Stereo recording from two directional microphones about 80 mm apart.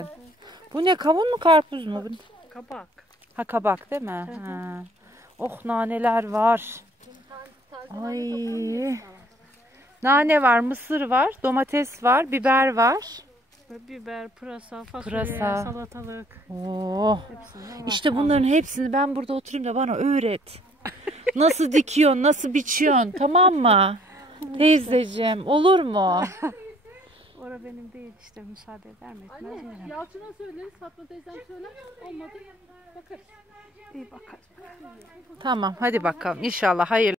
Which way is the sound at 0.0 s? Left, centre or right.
Right.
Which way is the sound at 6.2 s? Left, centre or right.
Right.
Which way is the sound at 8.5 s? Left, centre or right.
Right.